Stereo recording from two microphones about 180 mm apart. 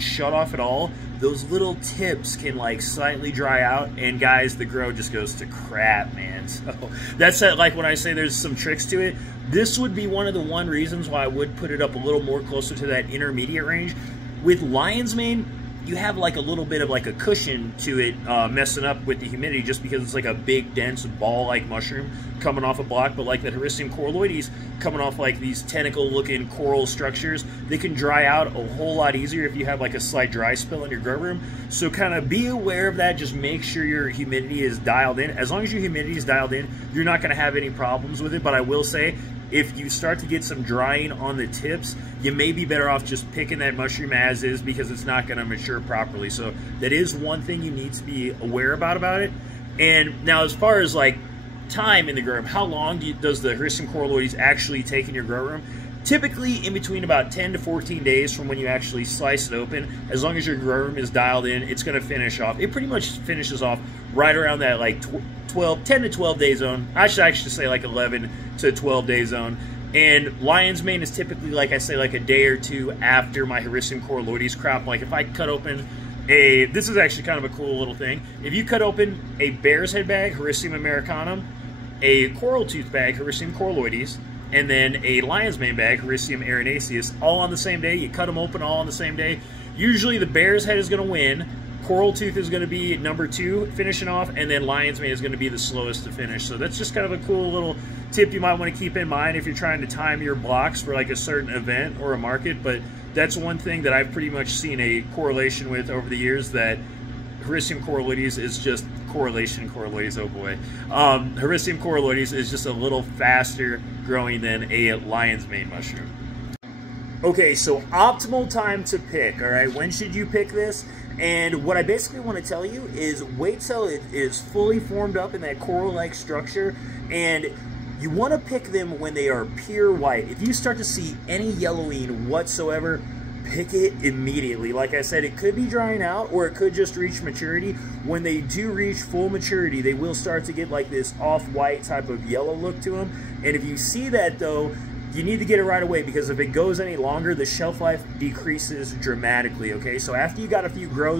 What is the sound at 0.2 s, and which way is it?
Speech, 20° right (ahead or behind).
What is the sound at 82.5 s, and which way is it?
A man's voice, 20° right (ahead or behind).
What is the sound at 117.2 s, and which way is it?
Speech, 20° right (ahead or behind).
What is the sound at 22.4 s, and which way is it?
Speech, 20° right (ahead or behind).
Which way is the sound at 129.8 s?
10° right (ahead or behind).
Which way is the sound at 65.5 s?
20° right (ahead or behind).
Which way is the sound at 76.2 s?
10° right (ahead or behind).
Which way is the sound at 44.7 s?
15° right (ahead or behind).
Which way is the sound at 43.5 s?
15° right (ahead or behind).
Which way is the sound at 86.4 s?
10° right (ahead or behind).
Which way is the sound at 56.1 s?
15° right (ahead or behind).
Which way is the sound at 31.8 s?
10° right (ahead or behind).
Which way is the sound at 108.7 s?
15° right (ahead or behind).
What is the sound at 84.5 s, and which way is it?
A man's voice, 25° right (ahead or behind).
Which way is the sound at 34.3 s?
15° right (ahead or behind).